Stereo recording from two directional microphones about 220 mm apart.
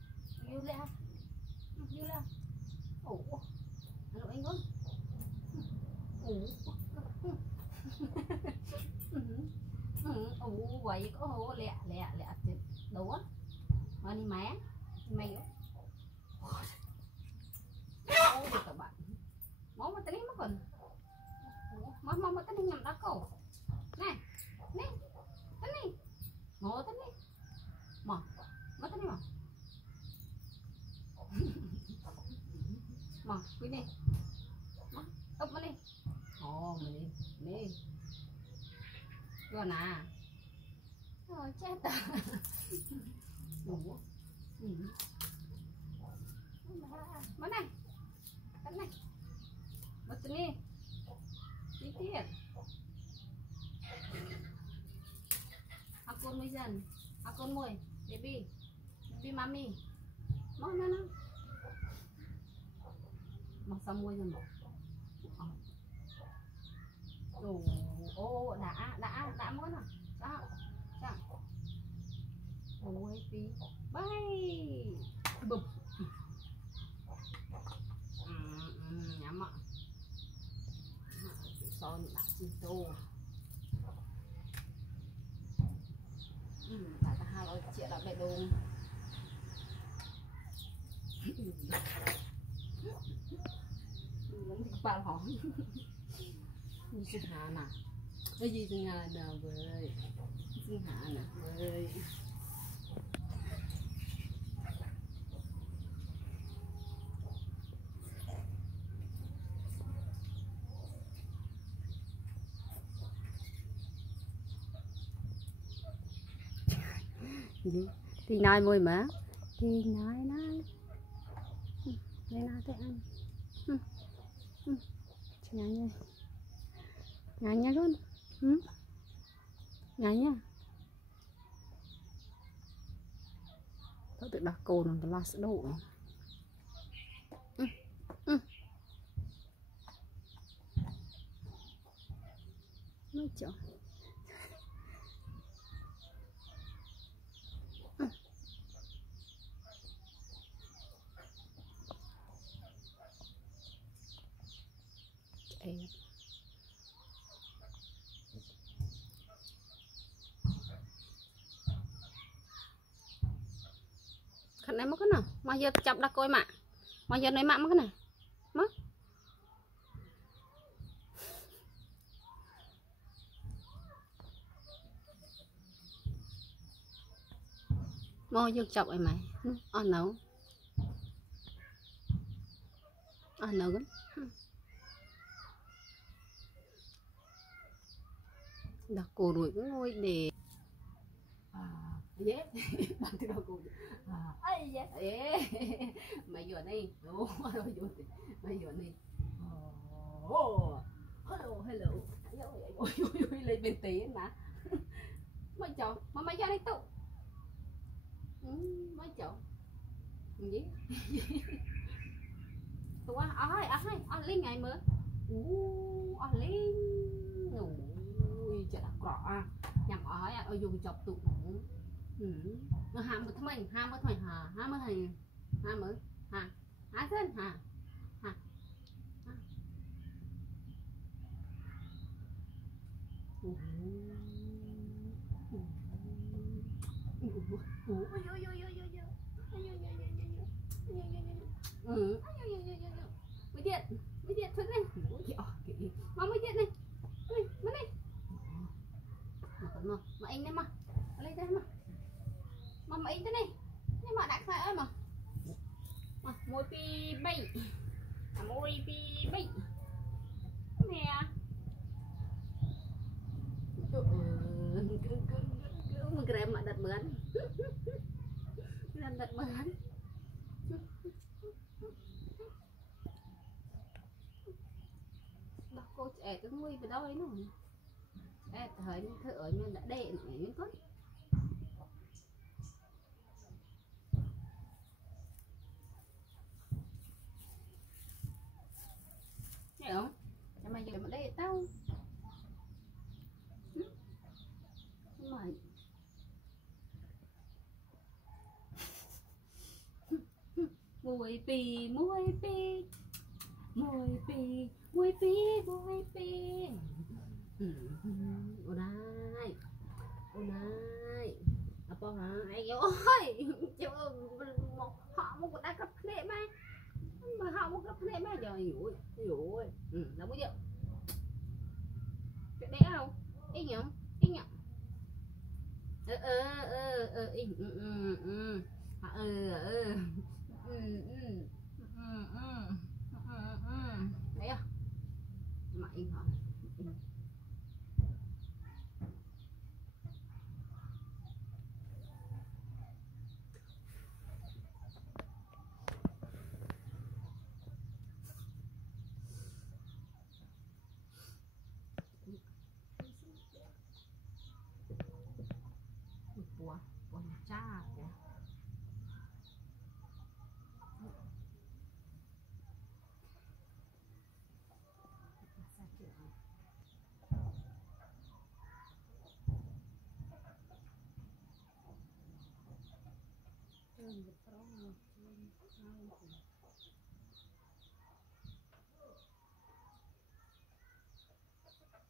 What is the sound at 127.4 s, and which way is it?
Speech, 15° left (ahead or behind).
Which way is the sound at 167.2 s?
Centre (ahead or behind).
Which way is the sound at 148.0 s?
15° left (ahead or behind).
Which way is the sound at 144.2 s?
15° left (ahead or behind).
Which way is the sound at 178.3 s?
5° left (ahead or behind).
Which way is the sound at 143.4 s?
15° left (ahead or behind).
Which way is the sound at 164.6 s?
Centre (ahead or behind).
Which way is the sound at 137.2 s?
15° left (ahead or behind).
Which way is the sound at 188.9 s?
Centre (ahead or behind).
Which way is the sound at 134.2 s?
15° left (ahead or behind).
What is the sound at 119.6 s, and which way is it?
Speech, 20° left (ahead or behind).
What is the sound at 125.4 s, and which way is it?
Speech, 15° left (ahead or behind).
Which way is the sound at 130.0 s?
20° left (ahead or behind).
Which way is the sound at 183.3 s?
Centre (ahead or behind).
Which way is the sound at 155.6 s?
Centre (ahead or behind).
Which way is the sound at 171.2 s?
Centre (ahead or behind).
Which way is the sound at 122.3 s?
15° left (ahead or behind).